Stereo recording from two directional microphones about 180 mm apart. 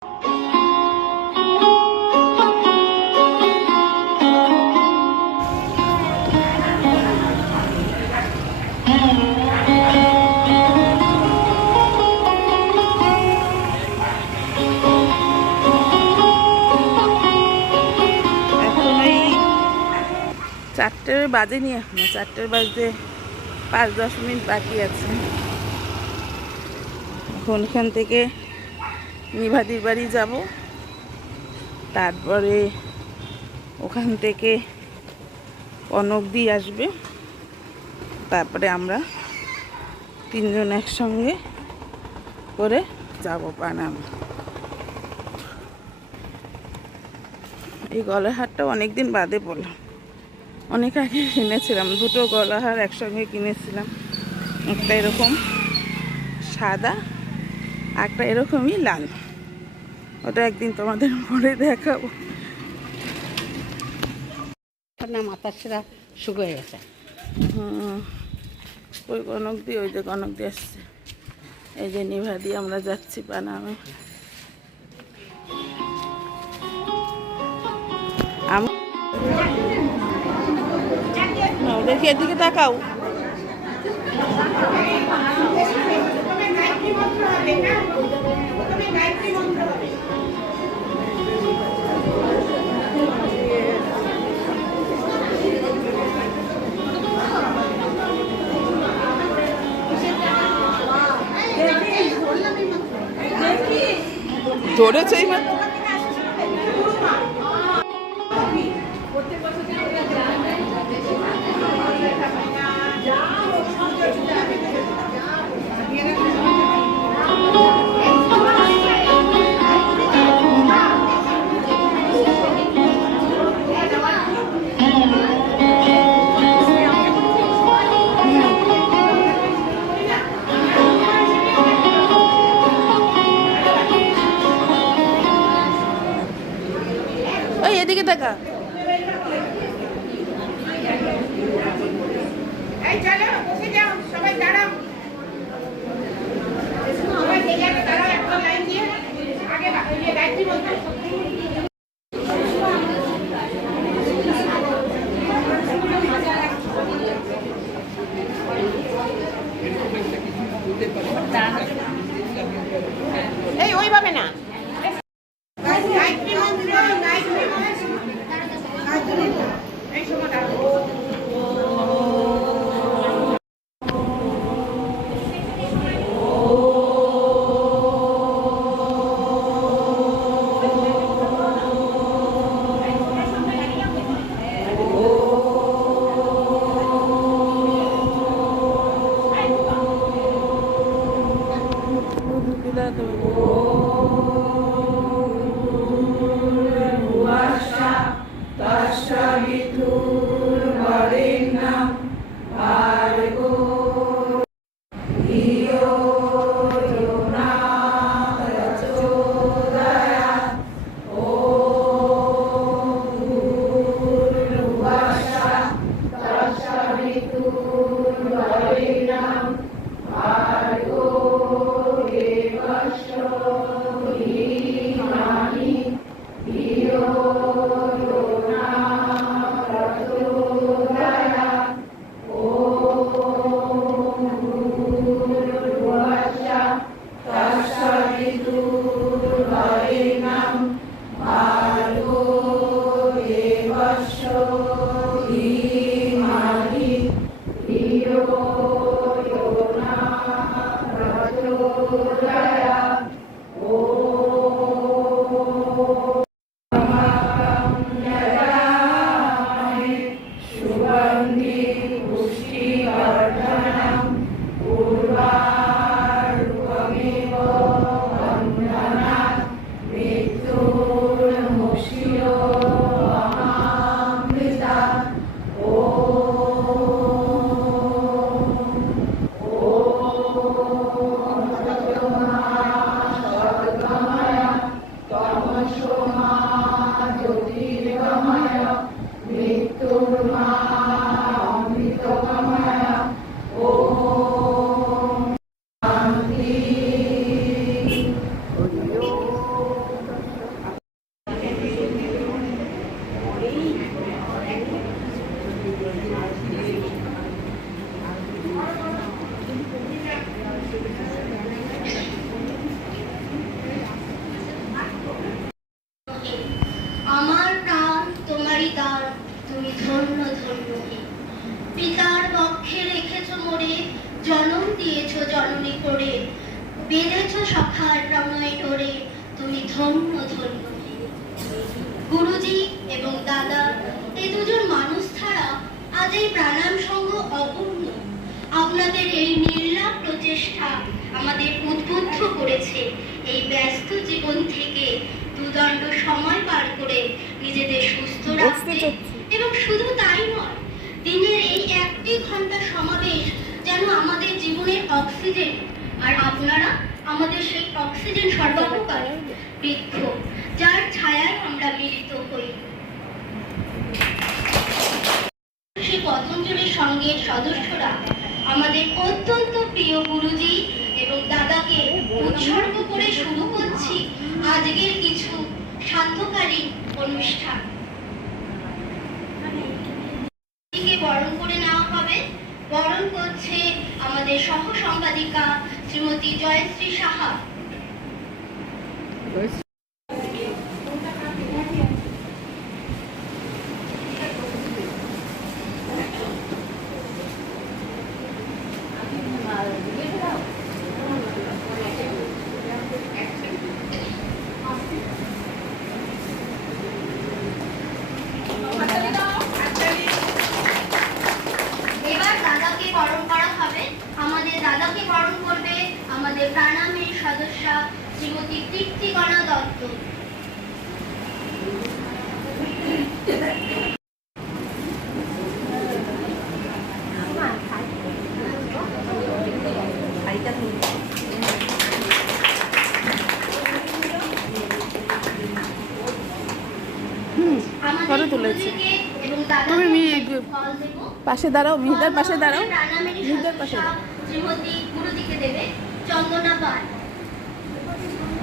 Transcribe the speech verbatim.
চারটের বাজেনি এখনো, চারটের বাজতে পাঁচ দশ মিনিট বাকি আছে। এখন এখান থেকে নিভাদির বাড়ি যাব, তারপরে ওখান থেকে কনকদি আসবে, তারপরে আমরা তিনজন একসঙ্গে করে যাব পানাম। এই গলার হারটা অনেকদিন বাদে পড়লাম, অনেক আগে কিনেছিলাম, দুটো গলাহার একসঙ্গে কিনেছিলাম, একটা এরকম সাদা, একটা এরকমই লাল। ওটা একদিন তোমাদের পরে দেখাবো। না মাথার সেরা শুকিয়ে গেছে। হুম, ওই কনক দিয়ে, ওই যে কনক দিয়ে আসছে, এই যে নিভা দিয়ে আমরা যাচ্ছি পানামে। দেখি এদিকে তাকাও, ধরেছে এদিকে দেখা। এই ওইভাবে না, পিতার পক্ষে রেখেছ মোরে, জনম দিয়েছ জননী করে, বেঁধেছ সখার প্রণয় করে, তুমি ধন্য ধন্য। গুরুজি এবং দাদা এই দুজন মানুষ ছাড়া আজ এই প্রাণায়াম সংঘ অপূর্ণ। আপনাদের এই নির্লাপ প্রচেষ্টা আমাদের উদ্বুদ্ধ করেছে এই ব্যস্ত জীবন থেকে দুদণ্ড সময় পার করে নিজেদের সুস্থ রাখতে। এবং শুধু তাই নয়, দিনের এই একটি ঘন্টা সমাবেশ যেন আমাদের জীবনের অক্সিজেন, আর আপনারা আমাদের সেই অক্সিজেন সরবরাহকারী বৃক্ষ, যার ছায়ায় আমরা মিলিত হই। সেই পতঞ্জলি সংঘের সদস্যরা আমাদের অত্যন্ত প্রিয় গুরুজি এবং দাদাকে উৎসর্গ করে শুরু করছি আজকের কিছু সান্ধ্যকালীন অনুষ্ঠান। বরণ করে নেওয়া হবে। বরণ করছে আমাদের সহ সম্পাদিকা শ্রীমতী জয়শ্রী সাহা। দাদাকে বরণ করবে আমাদের প্রাণায়ামের সদস্যা শ্রীমতী তৃপ্তিকণা দত্ত। পাশে দাঁড়াও, মিহিদার পাশে দাঁড়াও, মিহিদার পাশে শ্রীমতী গুরুজিকে দেবে চন্দনা পাল।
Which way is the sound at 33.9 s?
15° left (ahead or behind).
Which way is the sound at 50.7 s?
10° left (ahead or behind).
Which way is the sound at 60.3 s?
15° left (ahead or behind).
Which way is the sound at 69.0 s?
5° left (ahead or behind).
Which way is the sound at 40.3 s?
25° left (ahead or behind).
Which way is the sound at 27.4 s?
25° left (ahead or behind).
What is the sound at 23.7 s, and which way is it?
Speech, 5° left (ahead or behind).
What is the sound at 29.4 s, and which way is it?
Speech, 5° left (ahead or behind).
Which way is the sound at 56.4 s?
20° left (ahead or behind).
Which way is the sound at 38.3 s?
20° left (ahead or behind).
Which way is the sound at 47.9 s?
5° left (ahead or behind).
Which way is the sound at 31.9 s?
20° left (ahead or behind).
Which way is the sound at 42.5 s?
25° left (ahead or behind).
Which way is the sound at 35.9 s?
25° left (ahead or behind).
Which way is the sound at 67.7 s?
Centre (ahead or behind).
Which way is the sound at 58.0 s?
15° left (ahead or behind).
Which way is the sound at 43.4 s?
Centre (ahead or behind).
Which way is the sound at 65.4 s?
45° left (ahead or behind).